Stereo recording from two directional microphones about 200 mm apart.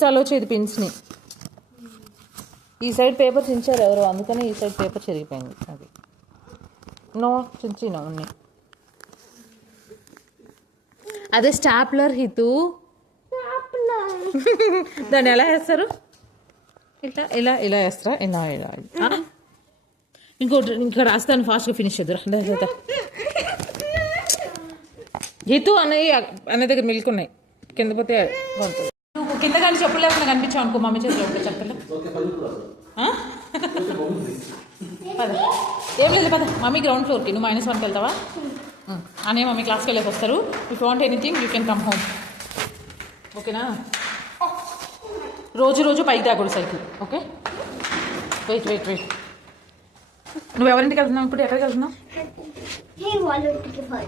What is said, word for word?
చాలా వచ్చేది పిన్స్ని. ఈ సైడ్ పేపర్ చించారు ఎవరో, అందుకని ఈ సైడ్ పేపర్ చెరిగిపోయింది. అది నో చించిన ఉన్ని అదే స్టాప్లర్ హితు. దాన్ని ఎలా వేస్తారు? ఇట్లా ఇలా ఇలా వేస్తారా? ఇలా ఇలా ఇంకోటి ఇంకా రాస్తాను, ఫాస్ట్గా ఫినిష్ చేద్దాం. హితు అన్నయ్య అన్న దగ్గర మిల్క్ ఉన్నాయి, కింద పోతే నువ్వు కింద కానీ చెప్పులు లేకుండా కనిపించావు అనుకో మమ్మీ చేతిలో ఉంటే చెప్పలు. పద ఏం లేదు పద మమ్మీ గ్రౌండ్ ఫ్లోర్కి, నువ్వు మైనస్ వన్కి వెళ్తావా? అనే మమ్మీ క్లాస్కి వెళ్ళేసి వస్తారు. If want anything you can come home, ఓకేనా? రోజు రోజు పైకి తాగకూడదు cycle, okay? Wait wait wait నువ్వు ఎవరింటికి వెళ్తున్నావు ఇప్పుడు? ఎక్కడికి వెళ్తున్నావు?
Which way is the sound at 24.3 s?
50° left (ahead or behind).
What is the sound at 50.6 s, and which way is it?
Speech, 10° right (ahead or behind).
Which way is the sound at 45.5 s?
25° left (ahead or behind).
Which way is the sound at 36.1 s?
25° left (ahead or behind).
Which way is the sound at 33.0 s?
30° left (ahead or behind).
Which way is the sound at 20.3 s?
30° left (ahead or behind).